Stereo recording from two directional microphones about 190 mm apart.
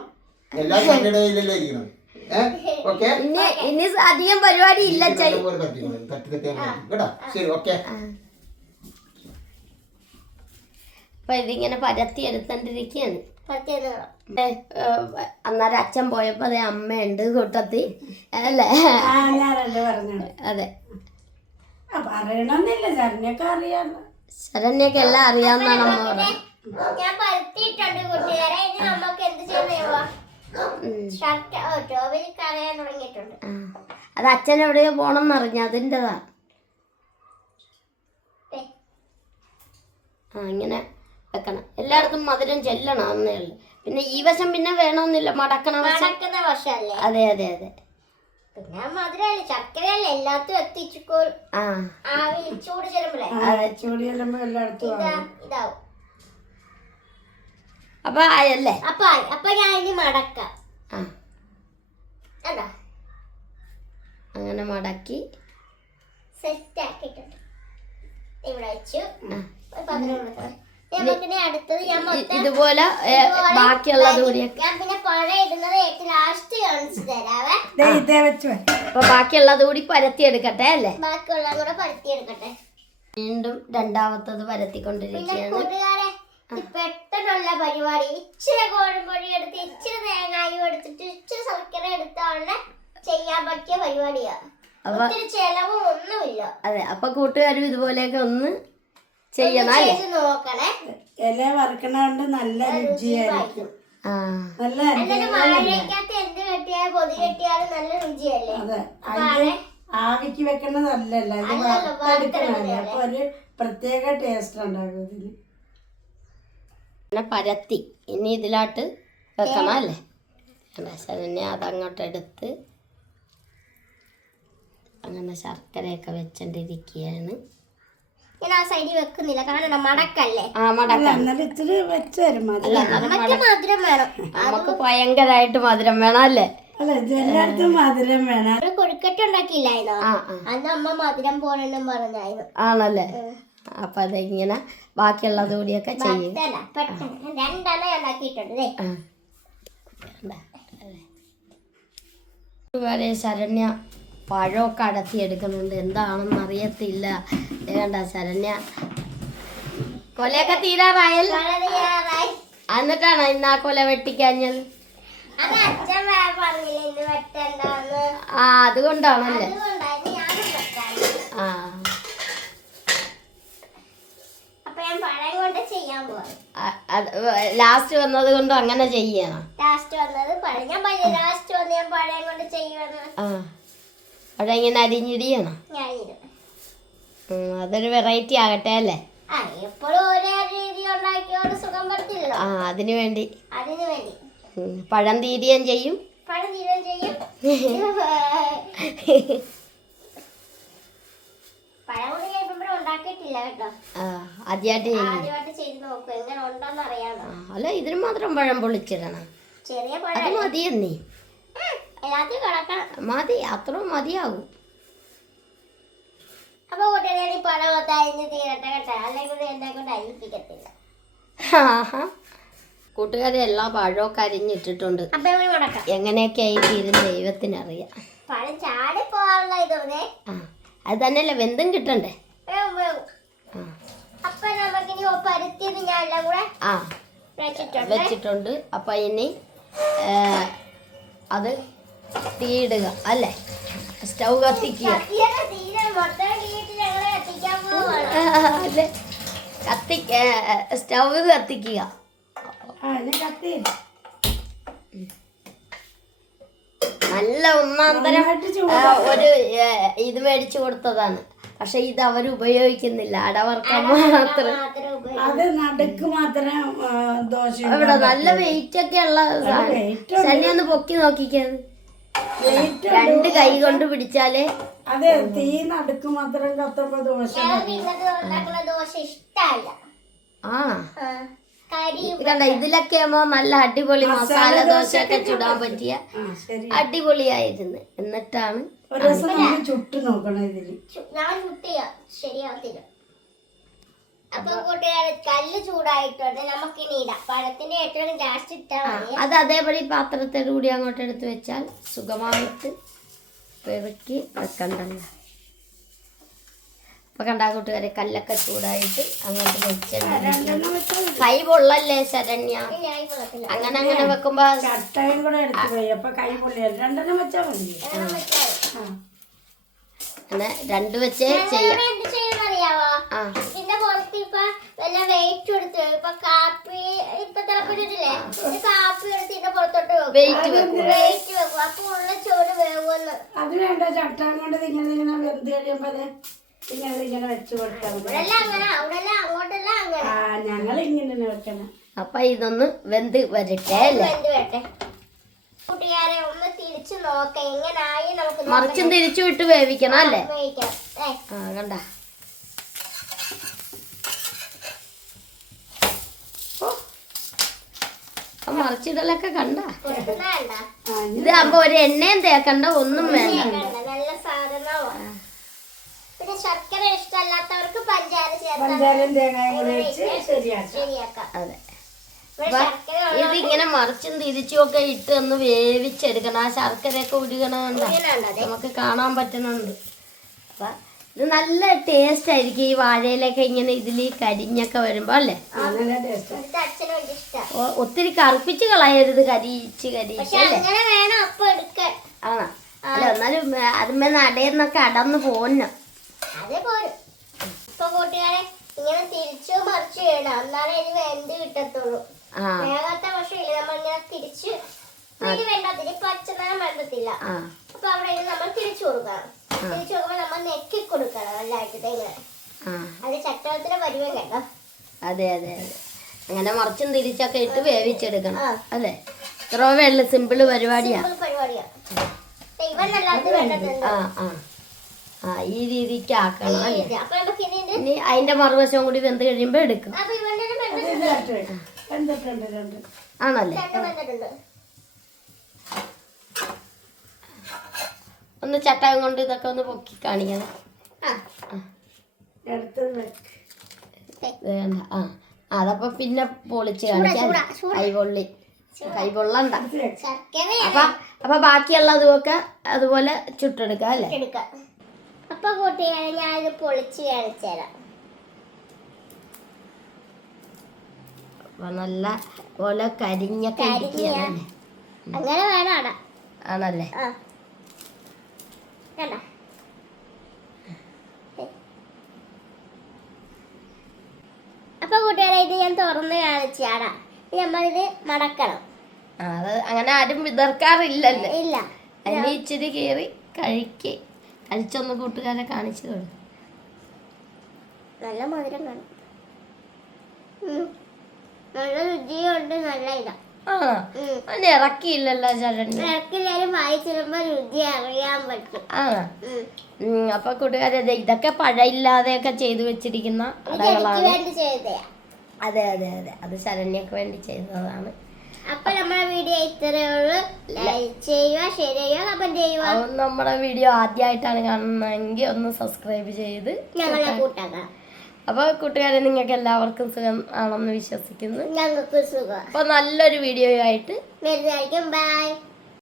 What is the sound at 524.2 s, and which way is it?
A child's voice, 10° right (ahead or behind).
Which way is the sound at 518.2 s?
5° left (ahead or behind).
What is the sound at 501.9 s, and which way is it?
A woman's voice, 5° left (ahead or behind).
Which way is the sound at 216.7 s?
15° right (ahead or behind).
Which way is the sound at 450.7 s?
10° left (ahead or behind).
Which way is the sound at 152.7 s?
Centre (ahead or behind).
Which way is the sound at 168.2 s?
5° left (ahead or behind).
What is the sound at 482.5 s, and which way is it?
A child's voice, centre (ahead or behind).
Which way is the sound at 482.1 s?
Centre (ahead or behind).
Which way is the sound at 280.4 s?
15° left (ahead or behind).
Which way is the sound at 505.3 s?
10° left (ahead or behind).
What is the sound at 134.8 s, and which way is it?
A woman's voice, 5° right (ahead or behind).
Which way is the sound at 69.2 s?
5° left (ahead or behind).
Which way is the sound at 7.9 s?
10° left (ahead or behind).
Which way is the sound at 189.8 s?
20° right (ahead or behind).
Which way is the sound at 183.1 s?
Centre (ahead or behind).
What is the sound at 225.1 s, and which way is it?
Speech, 50° right (ahead or behind).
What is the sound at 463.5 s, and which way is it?
A child's voice, 10° right (ahead or behind).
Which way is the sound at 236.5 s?
5° left (ahead or behind).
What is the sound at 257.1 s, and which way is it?
A child's voice, centre (ahead or behind).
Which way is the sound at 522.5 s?
5° left (ahead or behind).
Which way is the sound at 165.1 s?
20° right (ahead or behind).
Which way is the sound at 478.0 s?
10° right (ahead or behind).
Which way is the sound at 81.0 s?
20° right (ahead or behind).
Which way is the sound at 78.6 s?
5° left (ahead or behind).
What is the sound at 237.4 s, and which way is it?
A woman's voice, 30° right (ahead or behind).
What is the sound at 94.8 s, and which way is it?
Speech, 10° left (ahead or behind).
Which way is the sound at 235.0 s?
15° right (ahead or behind).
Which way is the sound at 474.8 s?
15° right (ahead or behind).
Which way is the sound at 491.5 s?
5° right (ahead or behind).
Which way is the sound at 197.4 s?
Centre (ahead or behind).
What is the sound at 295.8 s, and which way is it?
A child's voice, 20° right (ahead or behind).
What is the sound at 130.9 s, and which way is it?
A child's voice, 45° right (ahead or behind).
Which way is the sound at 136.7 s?
45° right (ahead or behind).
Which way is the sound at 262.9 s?
10° right (ahead or behind).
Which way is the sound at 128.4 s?
40° right (ahead or behind).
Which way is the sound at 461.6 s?
Centre (ahead or behind).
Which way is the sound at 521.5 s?
10° right (ahead or behind).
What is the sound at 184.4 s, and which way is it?
Speech, centre (ahead or behind).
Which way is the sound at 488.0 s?
10° right (ahead or behind).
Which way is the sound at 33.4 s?
10° left (ahead or behind).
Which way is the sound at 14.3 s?
5° left (ahead or behind).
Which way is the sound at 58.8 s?
20° right (ahead or behind).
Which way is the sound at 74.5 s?
25° right (ahead or behind).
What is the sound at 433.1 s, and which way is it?
A child's voice, 5° left (ahead or behind).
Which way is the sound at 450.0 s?
25° right (ahead or behind).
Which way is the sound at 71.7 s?
25° right (ahead or behind).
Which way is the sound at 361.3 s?
5° left (ahead or behind).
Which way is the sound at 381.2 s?
10° left (ahead or behind).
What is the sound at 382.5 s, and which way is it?
A woman's voice, 10° left (ahead or behind).